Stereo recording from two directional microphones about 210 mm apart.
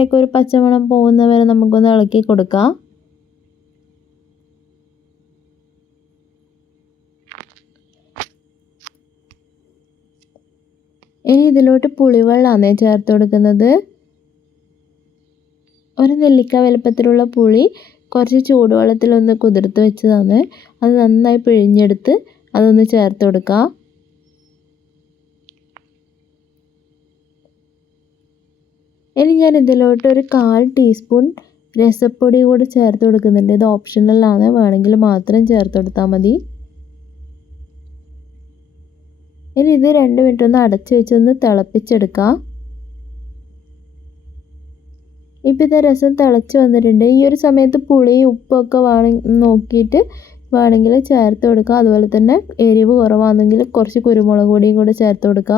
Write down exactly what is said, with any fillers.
ഒരു പച്ചമണം പോകുന്നവരെ നമുക്കൊന്ന് ഇളക്കി കൊടുക്കാം. ഇനി ഇതിലോട്ട് പുളിവെള്ളമാണ് ചേർത്ത് കൊടുക്കുന്നത്. ഒരു നെല്ലിക്ക വലുപ്പത്തിലുള്ള പുളി കുറച്ച് ചൂടുവെള്ളത്തിലൊന്ന് കുതിർത്ത് വെച്ചതാണ്. അത് നന്നായി പിഴിഞ്ഞെടുത്ത് അതൊന്ന് ചേർത്ത് കൊടുക്കാം. ഇനി ഞാൻ ഇതിലോട്ട് ഒരു കാൽ ടീസ്പൂൺ രസപ്പൊടി കൂടി ചേർത്ത് കൊടുക്കുന്നുണ്ട്. ഇത് ഓപ്ഷണലാണ്, വേണമെങ്കിൽ മാത്രം ചേർത്ത് കൊടുത്താൽ മതി. ഇനി ഇത് രണ്ട് മിനിറ്റ് ഒന്ന് അടച്ച് വെച്ചൊന്ന് തിളപ്പിച്ചെടുക്കാം. ഇപ്പം ഇത് രസം തിളച്ച് വന്നിട്ടുണ്ട്. ഈ ഒരു സമയത്ത് പുളി ഉപ്പൊക്കെ വേണമെങ്കിൽ നോക്കിയിട്ട് വേണമെങ്കിൽ ചേർത്ത് കൊടുക്കുക. അതുപോലെ തന്നെ എരിവ് കുറവാണെങ്കിൽ കുറച്ച് കുരുമുളക് പൊടിയും കൂടി ചേർത്ത് കൊടുക്കുക.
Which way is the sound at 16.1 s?
15° left (ahead or behind).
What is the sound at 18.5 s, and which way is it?
Speech, 15° left (ahead or behind).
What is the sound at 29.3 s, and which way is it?
Speech, 15° left (ahead or behind).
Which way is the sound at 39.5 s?
15° left (ahead or behind).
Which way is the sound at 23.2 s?
15° left (ahead or behind).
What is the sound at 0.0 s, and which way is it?
Speech, 25° left (ahead or behind).